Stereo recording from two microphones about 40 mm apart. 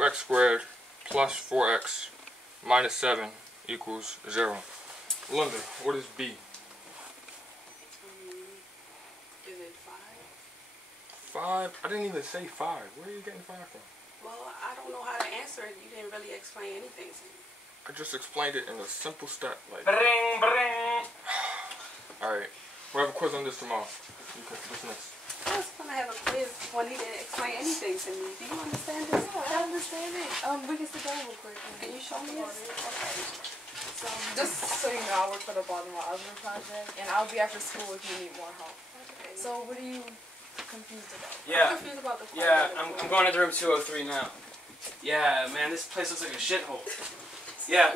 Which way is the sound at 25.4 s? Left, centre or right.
Centre.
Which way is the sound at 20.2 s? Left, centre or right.
Left.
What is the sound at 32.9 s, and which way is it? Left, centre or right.
Speech, centre.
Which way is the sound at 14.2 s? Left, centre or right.
Centre.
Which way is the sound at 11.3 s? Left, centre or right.
Right.